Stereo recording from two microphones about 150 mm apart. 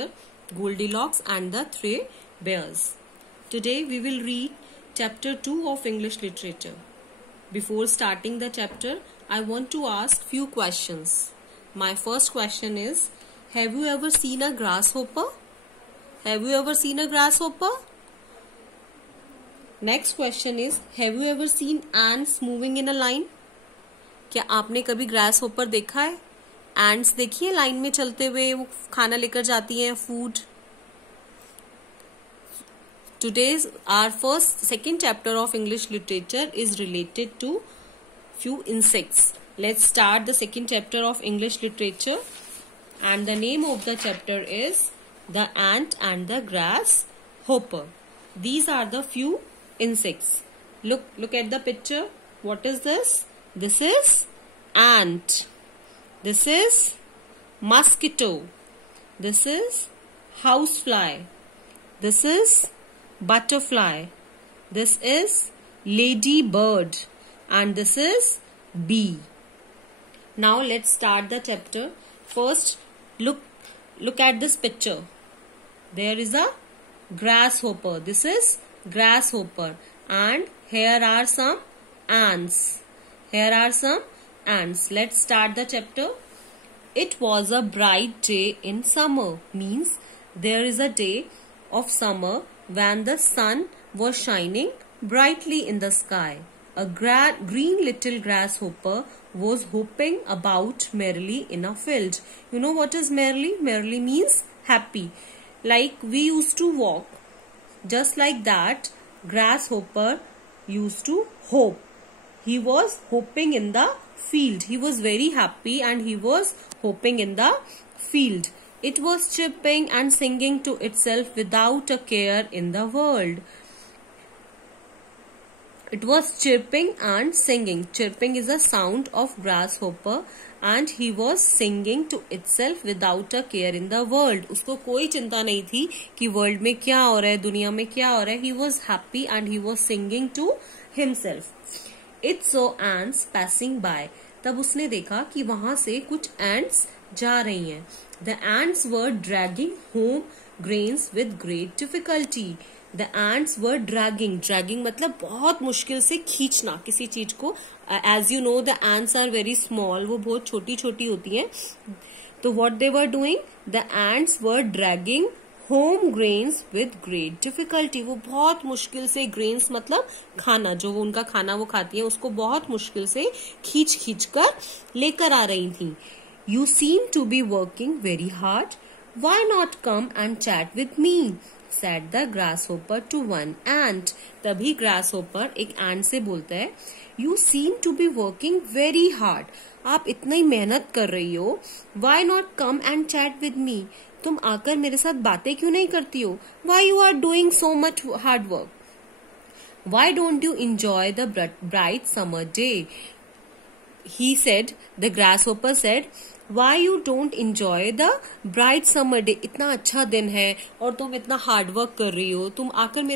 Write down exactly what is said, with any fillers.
Goldilocks and the Three Bears. Today we will read chapter two of English literature. Before starting the chapter, I want to ask few questions. My first question is, have you ever seen a grasshopper? Have you ever seen a grasshopper? Next question is, have you ever seen ants moving in a line? क्या आपने कभी grasshopper देखा है? Ants देखिए line में चलते हुए वो खाना लेकर जाती हैं, food. Today's our first second chapter of English literature is related to few insects. Let's start the second chapter of English literature, and the name of the chapter is The Ant and the Grasshopper. These are the few insects. Look, look at the picture. What is this? This is ant. This is mosquito. This is housefly. This is butterfly. This is ladybird. And this is bee. Now let's start the chapter. First, look, look at this picture. There is a grasshopper. This is grasshopper. And here are some ants. Here are some ants. Let's start the chapter. It was a bright day in summer. Means there is a day of summer when the sun was shining brightly in the sky. A gra green little grasshopper was hopping about merrily in a field. You know what is merrily? Merrily means happy. Like we used to walk. Just like that, grasshopper used to hop. He was hopping in the field. He was very happy and he was hopping in the field. It was chirping and singing to itself without a care in the world. It was chirping and singing. Chirping is a sound of grasshopper and he was singing to itself without a care in the world. उसको कोई चिंता नहीं थी कि world में क्या हो रहा है, दुनिया में क्या हो रहा है. He was happy and he was singing to himself. It saw ants passing by. तब उसने देखा कि वहां से कुछ ants जा रही हैं. The ants were dragging home grains with great difficulty. The ants were dragging. Dragging मतलब बहुत मुश्किल से खींचना किसी चीज को. As you know, the ants are very small. वो बहुत छोटी छोटी होती हैं. तो what they were doing? The ants were dragging home grains with great difficulty. वो बहुत मुश्किल से, grains मतलब खाना, जो वो उनका खाना वो खाती हैं, उसको बहुत मुश्किल से खींच खींच कर लेकर आ रही थी. You seem to be working very hard. Why not come and chat with me? Said the grasshopper to one ant. तभी grasshopper एक ant से बोलता है, You seem to be working very hard. आप इतनी मेहनत कर रही हो. Why not come and chat with me? तुम आकर मेरे साथ बातें क्यों नहीं करती हो? Why you are doing so much hard work? Why don't you enjoy the bright summer day? He said, the grasshopper said, Why you don't enjoy the bright summer day? इतना अच्छा दिन है और तुम इतना हार्ड वर्क कर रही हो. तुम आकर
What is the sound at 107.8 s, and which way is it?
A woman's voice, 70° right (ahead or behind).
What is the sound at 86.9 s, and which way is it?
A woman's voice, 65° right (ahead or behind).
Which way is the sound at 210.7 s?
40° right (ahead or behind).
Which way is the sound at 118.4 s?
70° right (ahead or behind).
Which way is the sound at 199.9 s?
70° right (ahead or behind).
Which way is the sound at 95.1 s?
75° right (ahead or behind).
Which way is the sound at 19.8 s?
45° right (ahead or behind).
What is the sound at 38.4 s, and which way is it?
A woman's voice, 45° right (ahead or behind).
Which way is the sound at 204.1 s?
55° right (ahead or behind).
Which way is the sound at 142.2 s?
65° right (ahead or behind).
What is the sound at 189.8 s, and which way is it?
A woman's voice, 70° right (ahead or behind).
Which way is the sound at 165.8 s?
60° right (ahead or behind).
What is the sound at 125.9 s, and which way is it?
A woman's voice, 80° right.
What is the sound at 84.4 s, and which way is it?
A woman's voice, 75° right (ahead or behind).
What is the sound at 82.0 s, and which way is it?
A woman's voice, 75° right (ahead or behind).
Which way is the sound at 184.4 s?
50° right (ahead or behind).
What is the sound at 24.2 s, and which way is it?
A woman's voice, 35° right (ahead or behind).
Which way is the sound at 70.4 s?
55° right (ahead or behind).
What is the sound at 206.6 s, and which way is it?
Speech, 55° right (ahead or behind).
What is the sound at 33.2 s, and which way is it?
A woman's voice, 35° right (ahead or behind).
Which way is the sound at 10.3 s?
35° right (ahead or behind).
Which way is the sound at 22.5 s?
50° right (ahead or behind).